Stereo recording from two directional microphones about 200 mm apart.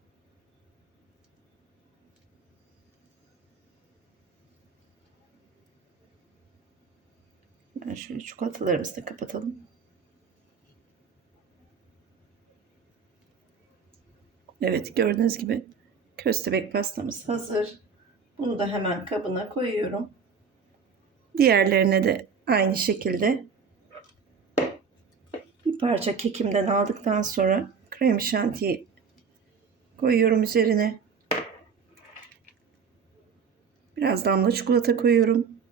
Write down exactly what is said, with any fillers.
Ben şöyle çikolatalarımızı da kapatalım. Evet, gördüğünüz gibi köstebek pastamız hazır. Bunu da hemen kabına koyuyorum. Diğerlerine de aynı şekilde bir parça kekimden aldıktan sonra krem şantiyi koyuyorum üzerine. Biraz damla çikolata koyuyorum.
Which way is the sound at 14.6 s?
55° right (ahead or behind).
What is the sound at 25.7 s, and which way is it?
Speech, 30° right (ahead or behind).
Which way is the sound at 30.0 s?
50° right (ahead or behind).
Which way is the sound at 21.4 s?
50° right (ahead or behind).